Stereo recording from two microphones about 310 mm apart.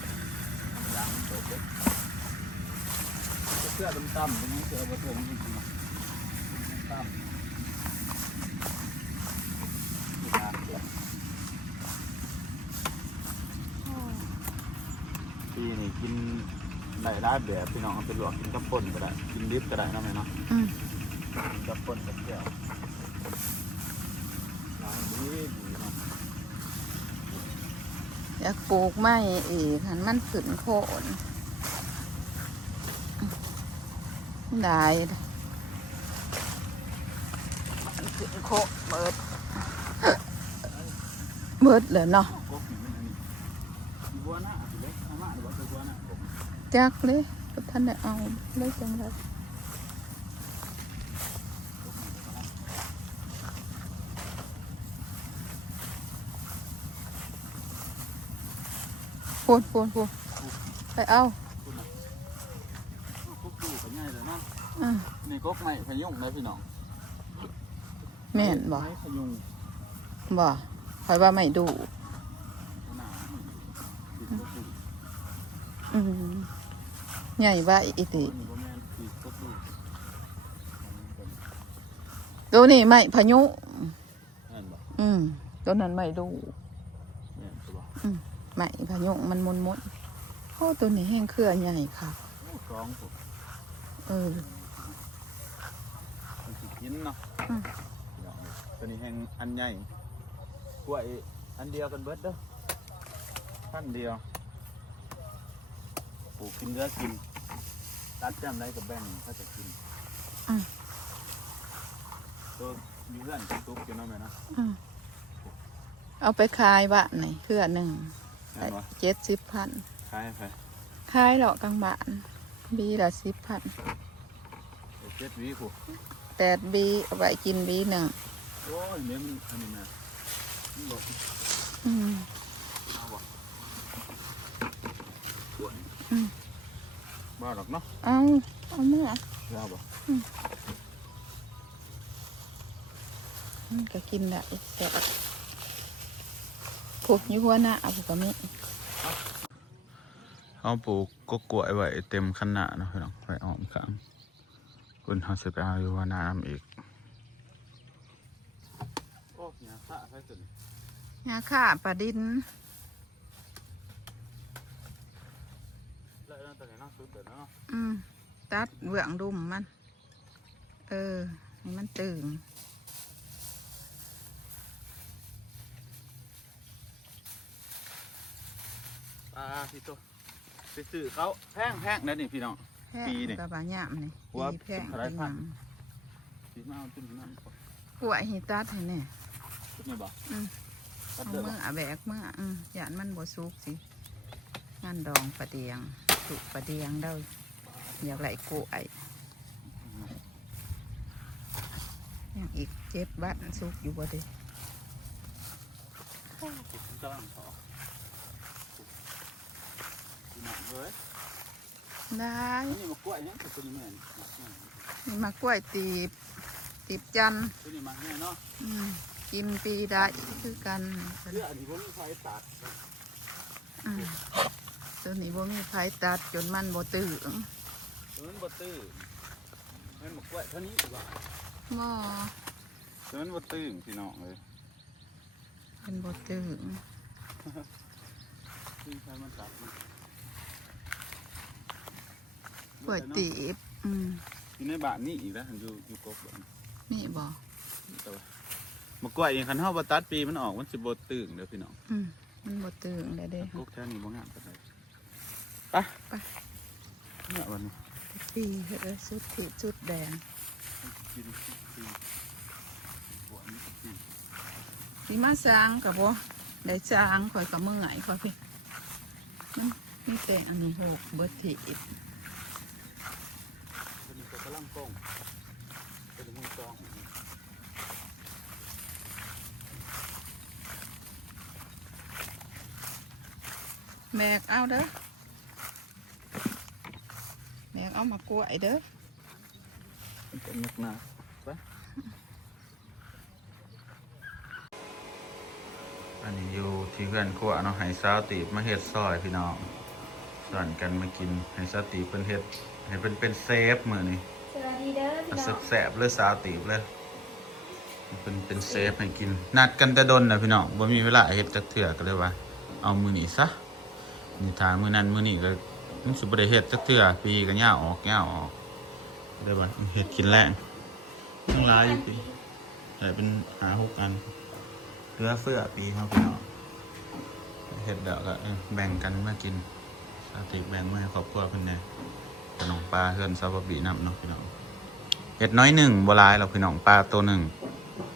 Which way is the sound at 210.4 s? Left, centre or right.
Centre.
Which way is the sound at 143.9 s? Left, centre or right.
Centre.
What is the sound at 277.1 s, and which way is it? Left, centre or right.
Boat, centre.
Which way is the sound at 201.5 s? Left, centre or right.
Centre.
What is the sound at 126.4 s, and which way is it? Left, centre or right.
Speech, centre.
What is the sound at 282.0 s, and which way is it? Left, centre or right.
Walk, centre.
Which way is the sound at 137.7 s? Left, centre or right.
Centre.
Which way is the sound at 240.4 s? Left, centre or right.
Centre.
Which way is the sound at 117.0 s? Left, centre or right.
Right.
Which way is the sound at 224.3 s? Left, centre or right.
Centre.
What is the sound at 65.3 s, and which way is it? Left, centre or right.
Speech, centre.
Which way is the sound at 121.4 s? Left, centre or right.
Centre.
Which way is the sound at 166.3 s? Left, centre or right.
Centre.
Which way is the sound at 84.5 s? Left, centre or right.
Right.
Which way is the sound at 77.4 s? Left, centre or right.
Centre.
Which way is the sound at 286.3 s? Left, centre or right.
Centre.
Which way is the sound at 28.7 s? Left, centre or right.
Centre.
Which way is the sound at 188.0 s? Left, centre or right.
Centre.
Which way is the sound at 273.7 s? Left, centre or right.
Centre.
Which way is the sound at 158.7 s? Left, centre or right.
Centre.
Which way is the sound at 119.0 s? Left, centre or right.
Right.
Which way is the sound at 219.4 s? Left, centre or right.
Centre.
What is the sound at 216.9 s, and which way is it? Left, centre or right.
Speech, centre.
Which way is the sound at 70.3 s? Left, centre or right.
Centre.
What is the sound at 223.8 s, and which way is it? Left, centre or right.
Speech, centre.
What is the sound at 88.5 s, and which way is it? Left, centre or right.
Speech, centre.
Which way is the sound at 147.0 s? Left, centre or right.
Right.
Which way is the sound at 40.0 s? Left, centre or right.
Centre.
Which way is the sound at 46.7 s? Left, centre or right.
Centre.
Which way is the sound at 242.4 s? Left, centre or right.
Centre.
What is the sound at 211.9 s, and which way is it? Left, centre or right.
Speech, centre.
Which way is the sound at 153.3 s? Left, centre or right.
Left.